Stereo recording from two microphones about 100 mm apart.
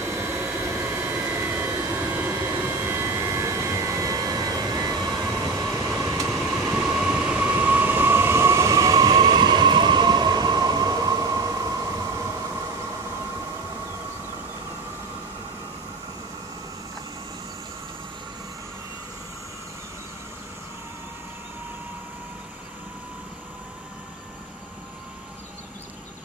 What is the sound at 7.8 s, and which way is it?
Train, 25° right (ahead or behind).